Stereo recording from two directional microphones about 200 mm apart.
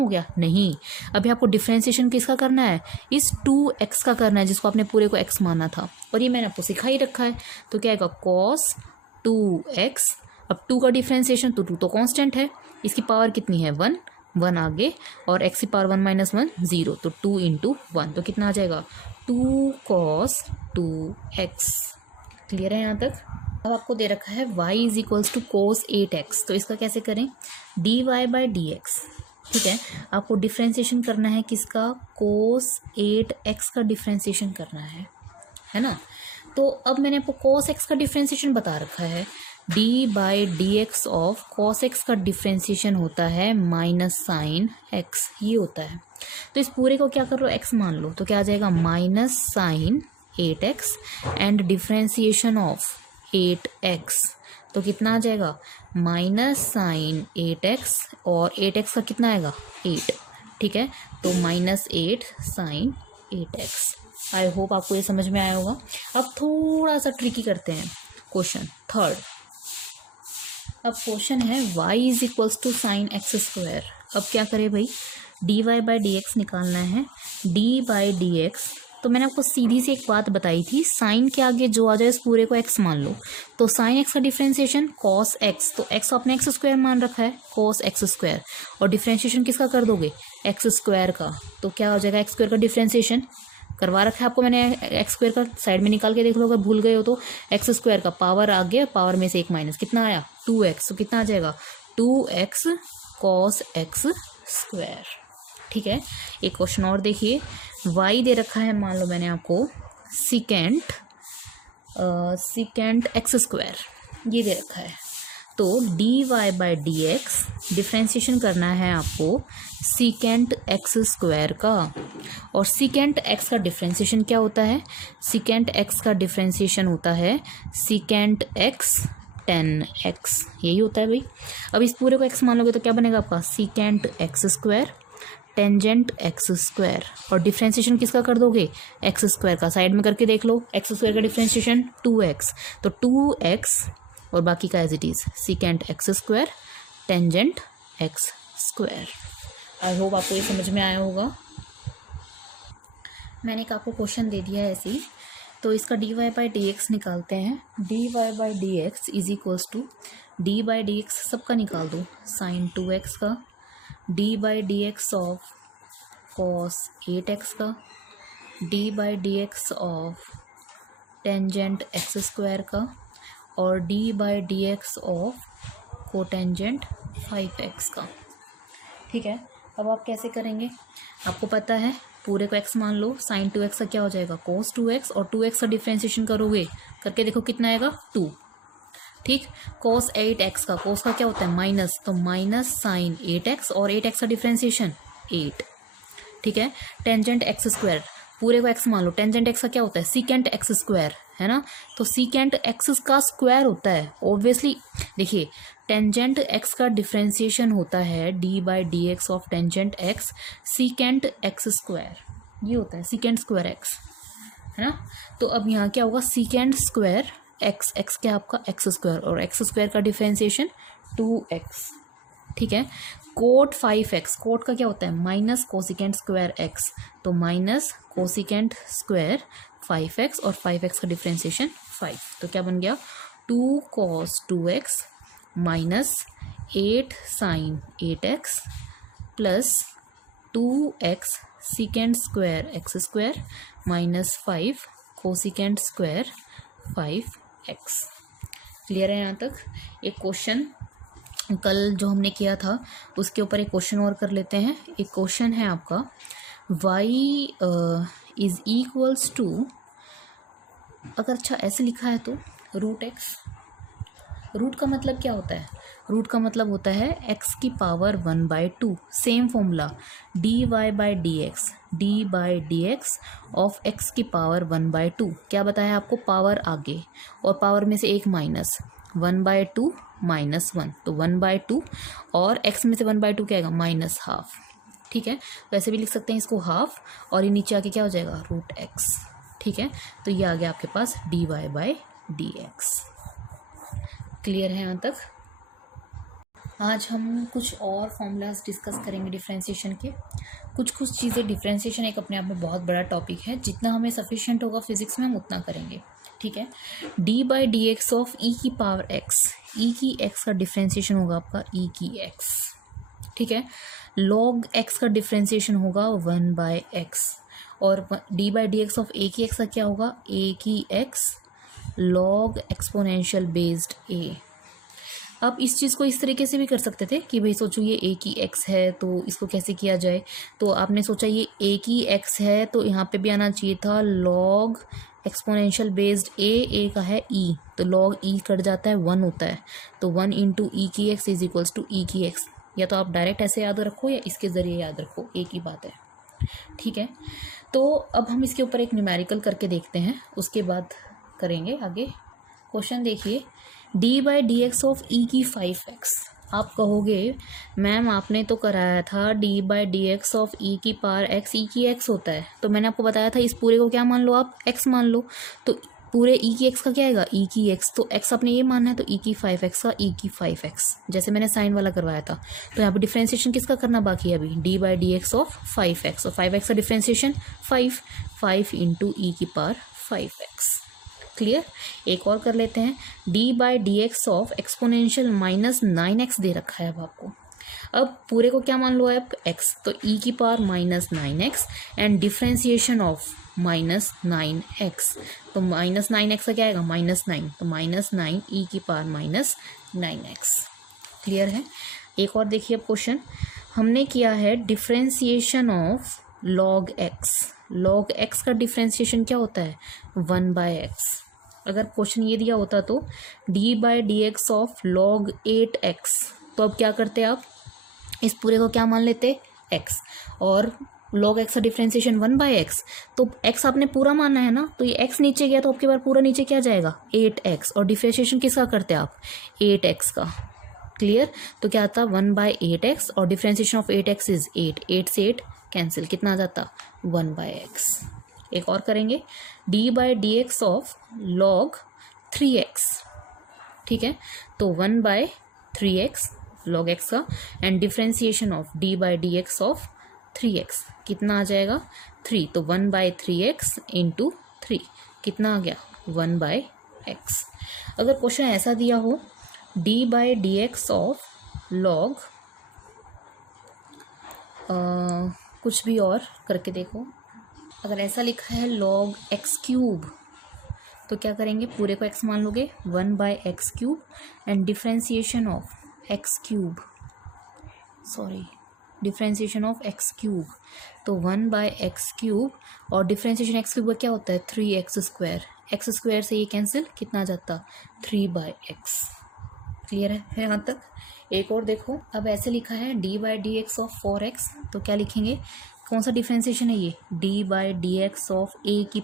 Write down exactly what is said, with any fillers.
हो गया? नहीं, अभी आपको डिफ्रेंशिएशन किसका करना है? इस टू एक्स का करना है जिसको आपने पूरे को एक्स माना था, और ये मैंने आपको सिखा ही रखा है। तो क्या आएगा? Cos two x. अब टू का डिफ्रेंशिएशन, तो टू तो कांस्टेंट है, इसकी पावर कितनी है? वन, वन आगे, और एक्स की power one minus one zero, तो टू इंटू वन, तो कितना आ जाएगा? To cos two x. Clear है यहाँ तक? अब आपको दे रखा है y is equals to cos eight x, तो इसका कैसे करें? D Y by D x. ठीक है, आपको डिफ्रेंशिएशन करना है किसका? कोस एट एक्स का डिफ्रेंशिएशन करना है, है ना। तो अब मैंने आपको कोस एक्स का डिफ्रेंशिएशन बता रखा है, D by D x of cos x का डिफ्रेंशिएशन होता है माइनस साइन एक्स, ये होता है। तो इस पूरे को क्या कर लो? एक्स मान लो, तो क्या आ जाएगा? Minus sign eight x and differentiation of eight x, तो कितना आ जाएगा? माइनस साइन एट एक्स, और एट एक्स का कितना आएगा? एट। ठीक है, तो minus eight sine eight x. I hope आपको ये समझ में आया होगा। अब थोड़ा सा ट्रिकी करते हैं क्वेश्चन थर्ड। अब क्वेश्चन है y is equals to sine x square. अब क्या करें भाई? D Y by D x निकालना है, डी बाई डी एक्स। तो मैंने आपको सीधी सी एक बात बताई थी, साइन के आगे जो आ जाए इस पूरे को एक्स मान लो, तो साइन एक्स का डिफ्रेंशिएशन कॉस एक्स, तो एक्स आपने एक्स स्क्वायर मान रखा है, कॉस एक्स स्क्वायर, और डिफ्रेंशिएशन किसका कर दोगे? एक्स स्क्वायर का, तो क्या हो जाएगा? एक्स स्क्वायर का डिफ्रेंशिएशन करवा रखा है आपको मैंने, एक्स स्क्वायर का साइड में निकाल के देख लो अगर भूल गए हो तो। एक्स स्क्वायर का पावर आ गया, पावर में से एक माइनस, कितना आया? टू एक्स, तो कितना आ जाएगा? To x cos x square. ठीक है, एक क्वेश्चन और देखिए, y दे रखा है, मान लो मैंने आपको सिकेंट सिकेंट एक्स स्क्वायर ये दे रखा है, तो D Y by D x differentiation करना है आपको सिकेंट एक्स स्क्वायर का, और सिकेंट एक्स का डिफ्रेंशिएशन क्या होता है? सिकेंट एक्स का डिफ्रेंशिएशन होता है सिकेंट एक्स टेन एक्स, यही होता है भाई। अब इस पूरे को x मान लोगे तो क्या बनेगा आपका? Secant x square tangent x square, और डिफ्रेंशिएशन किसका कर दोगे? एक्स स्क्वायर का, साइड में करके देख लो, एक्स स्क्वायर का डिफ्रेंशिएशन टू एक्स, तो टू एक्स और बाकी का as it is secant x square tangent x square. I hope आपको ये समझ में आया होगा। मैंने एक आपको क्वेश्चन दे दिया है ऐसे ही, तो इसका D Y by D x निकालते हैं। D Y by D x is equals to D by D x सबका निकाल दो, साइन टू एक्स का, D by D x of cos eight x का, D by D x of tangent x square का, और D by D x of cotangent five x का। ठीक है, अब आप कैसे करेंगे? आपको पता है पूरे को x मान लो, साइन टू एक्स का क्या हो जाएगा? कोस टू एक्स, और टू एक्स का डिफ्रेंशिएशन करोगे करके देखो कितना आएगा? टू। ठीक, कोस एट एक्स का, कोस का क्या होता है? माइनस, तो माइनस साइन एट एक्स, और एट एक्स का डिफ्रेंशिएशन एट। ठीक है, टेंजेंट एक्स स्क्वायर, पूरे को x मान लो, टेंजेंट एक्स का क्या होता है? सीकेंट एक्स स्क्वायर, है ना, तो सीकेंट एक्स का स्क्वायर होता है ऑब्वियसली। देखिए टेंजेंट एक्स का डिफ्रेंशिएशन होता है D by D x of tangent x secant x square, ये होता है सीकेंट स्क्वायर एक्स, है ना। तो अब यहाँ क्या होगा? सीकेंट स्क्वायर एक्स, एक्स क्या आपका? एक्स स्क्वायर, और एक्स स्क्वायर का डिफ्रेंशिएशन टू एक्स। ठीक है, कोट फाइव एक्स, कोट का क्या होता है? माइनस कोसिकेंट स्क्वायर एक्स, तो minus cosecant square five x, और फाइव एक्स का डिफ्रेंशिएशन फाइव, तो क्या बन गया? To cos two x minus eight sine eight x plus two x secant square x square minus five cosecant square five x. Clear है यहाँ तक? एक क्वेश्चन कल जो हमने किया था उसके ऊपर एक क्वेश्चन और कर लेते हैं। एक क्वेश्चन है आपका y इज इक्वल्स टू अगर अच्छा ऐसे लिखा है तो रूट एक्स, रूट का मतलब क्या होता है, रूट का मतलब होता है एक्स की power one by two. Same formula D Y by D x, D by D x of x की पावर वन बाई टू। क्या बताया आपको, पावर आगे और पावर में से एक minus, one by two minus one, तो वन बाई टू और एक्स में से वन बाई टू क्या आएगा, माइनस हाफ। ठीक है, वैसे भी लिख सकते हैं इसको हाफ, और ये नीचे आके क्या हो जाएगा, रूट एक्स। ठीक है, तो ये आ गया आपके पास D Y by D x. Clear है यहाँ तक। आज हम कुछ और फॉर्मूलाज डिस्कस करेंगे डिफ्रेंशिएशन के। कुछ कुछ चीज़ें, डिफ्रेंशिएशन एक अपने आप में बहुत बड़ा टॉपिक है, जितना हमें सफिशिएंट होगा फिजिक्स में हम उतना करेंगे। ठीक है, D by D x of ई की पावर एक्स, ई की एक्स का डिफ्रेंशिएशन होगा आपका ई की एक्स। ठीक है, लॉग एक्स का डिफ्रेंशिएशन होगा वन बाय एक्स, और D by D x of ए की एक्स का क्या होगा, ए की एक्स लॉग एक्सपोनेंशियल बेस्ड ए। अब इस चीज़ को इस तरीके से भी कर सकते थे कि भाई सोचो ये ए की एक्स है तो इसको कैसे किया जाए, तो आपने सोचा ये ए की एक्स है तो यहाँ पे भी आना चाहिए था लॉग एक्सपोनेंशियल बेस्ड ए, ए का है ई, तो लॉग ई कट जाता है, वन होता है, तो वन इंटू ई की एक्स इज इक्वल्स टू ई की एक्स। या तो आप डायरेक्ट ऐसे याद रखो या इसके ज़रिए याद रखो, एक ही बात है। ठीक है, तो अब हम इसके ऊपर एक न्यूमेरिकल करके देखते हैं, उसके बाद करेंगे आगे। क्वेश्चन देखिए, D by D x of ई की फाइव एक्स। आप कहोगे मैम आपने तो कराया था D by D x of ई की पावर एक्स, ई की एक्स होता है, तो मैंने आपको बताया था इस पूरे को क्या मान लो आप, एक्स मान लो, तो पूरे ई की एक्स का क्या आएगा, ई की एक्स, तो एक्स आपने ये मानना है तो ई की फाइव एक्स का ई की फाइव एक्स, जैसे मैंने साइन वाला करवाया था। तो यहाँ पे डिफ्रेंशिएशन किसका करना बाकी है अभी, D by D x of five x, और फाइव एक्स का डिफ्रेंशिएशन फाइव, फाइव इंटू ई की पावर फाइव एक्स। क्लियर। एक और कर लेते हैं, D by D x of exponential minus nine x दे रखा है अब आपको। अब पूरे को क्या मान लो आप, एक्स, तो ई की power minus nine x and differentiation of minus nine x, तो माइनस नाइन एक्स का क्या आएगा, माइनस नाइन, तो माइनस नाइन ई की power minus nine x. Clear है। एक और देखिए अब क्वेश्चन हमने किया है differentiation of log x. Log x का डिफ्रेंशिएशन क्या होता है, वन बाय एक्स। अगर क्वेश्चन ये दिया होता तो D by D x of log eight x, तो अब क्या करते आप, इस पूरे को क्या मान लेते, एक्स, और लॉग एक्स का डिफ्रेंशिएशन वन बाय एक्स, तो एक्स आपने पूरा माना है ना, तो ये एक्स नीचे गया तो आपके बार पूरा नीचे क्या जाएगा, एट एक्स, और डिफ्रेंशिएशन किसका करते आप, एट एक्स का। क्लियर। तो क्या आता वन बाय एट एक्स और differentiation of eight x is eight, eight से एट कैंसिल, कितना आ जाता वन बाय एक्स। एक और करेंगे, D by D x of log three x, ठीक है, तो one by three x log x का and differentiation of D by D x of three x, कितना आ जाएगा थ्री, तो one by three x into three, कितना आ गया one by x. अगर क्वेश्चन ऐसा दिया हो D by D x of log कुछ भी और करके देखो, अगर ऐसा लिखा है लॉग एक्स क्यूब, तो क्या करेंगे, पूरे को एक्स मान लोगे, one by x cube and differentiation of x cube, sorry differentiation of x cube, तो वन बाय एक्स क्यूब और डिफ्रेंशिएशन एक्स क्यूब का क्या होता है three x square, x square से ये कैंसिल, कितना आ जाता थ्री बाय एक्स। क्लियर है यहाँ तक। एक और देखो, अब ऐसे लिखा है D by D x of four x, तो क्या लिखेंगे, कौन सा डिफ्रेंशिएशन है ये, D by D x of ए की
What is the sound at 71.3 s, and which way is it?
Speech, 40° right (ahead or behind).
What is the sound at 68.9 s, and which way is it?
Speech, 45° right (ahead or behind).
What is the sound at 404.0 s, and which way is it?
A woman's voice, 55° right (ahead or behind).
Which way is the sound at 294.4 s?
45° right (ahead or behind).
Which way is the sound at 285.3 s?
55° right (ahead or behind).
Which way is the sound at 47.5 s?
50° right (ahead or behind).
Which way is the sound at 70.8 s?
40° right (ahead or behind).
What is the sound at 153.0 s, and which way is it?
Speech, 50° right (ahead or behind).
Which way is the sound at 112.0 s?
60° right (ahead or behind).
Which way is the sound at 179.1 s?
40° right (ahead or behind).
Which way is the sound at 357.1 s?
55° right (ahead or behind).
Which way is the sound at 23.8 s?
45° right (ahead or behind).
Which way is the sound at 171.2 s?
60° right (ahead or behind).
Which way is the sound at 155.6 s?
60° right (ahead or behind).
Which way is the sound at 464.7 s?
50° right (ahead or behind).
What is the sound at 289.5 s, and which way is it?
A woman's voice, 55° right (ahead or behind).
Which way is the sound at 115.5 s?
50° right (ahead or behind).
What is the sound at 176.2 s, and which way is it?
Speech, 55° right (ahead or behind).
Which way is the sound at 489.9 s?
40° right (ahead or behind).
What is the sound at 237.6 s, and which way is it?
Speech, 55° right (ahead or behind).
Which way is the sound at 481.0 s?
55° right (ahead or behind).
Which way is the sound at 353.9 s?
60° right (ahead or behind).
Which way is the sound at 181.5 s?
55° right (ahead or behind).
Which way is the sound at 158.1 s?
35° right (ahead or behind).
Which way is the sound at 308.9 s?
55° right (ahead or behind).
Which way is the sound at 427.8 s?
50° right (ahead or behind).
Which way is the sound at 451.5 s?
50° right (ahead or behind).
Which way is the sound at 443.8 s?
45° right (ahead or behind).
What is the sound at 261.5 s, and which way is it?
A woman's voice, 60° right (ahead or behind).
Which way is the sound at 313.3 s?
50° right (ahead or behind).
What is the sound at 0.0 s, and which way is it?
A woman's voice, 45° right (ahead or behind).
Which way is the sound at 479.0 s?
50° right (ahead or behind).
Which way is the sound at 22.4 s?
45° right (ahead or behind).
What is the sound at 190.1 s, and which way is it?
Speech, 60° right (ahead or behind).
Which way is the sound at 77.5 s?
50° right (ahead or behind).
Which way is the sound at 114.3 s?
40° right (ahead or behind).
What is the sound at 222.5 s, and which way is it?
A woman's voice, 50° right (ahead or behind).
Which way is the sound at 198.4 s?
60° right (ahead or behind).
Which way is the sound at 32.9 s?
50° right (ahead or behind).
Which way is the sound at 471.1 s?
50° right (ahead or behind).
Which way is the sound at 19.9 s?
55° right (ahead or behind).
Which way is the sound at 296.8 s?
45° right (ahead or behind).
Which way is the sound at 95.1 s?
45° right (ahead or behind).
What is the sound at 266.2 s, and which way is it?
A woman's voice, 55° right (ahead or behind).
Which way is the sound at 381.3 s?
55° right (ahead or behind).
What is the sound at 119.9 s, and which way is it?
Speech, 50° right (ahead or behind).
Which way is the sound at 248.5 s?
40° right (ahead or behind).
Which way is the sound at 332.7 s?
55° right (ahead or behind).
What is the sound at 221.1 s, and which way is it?
Speech, 30° right (ahead or behind).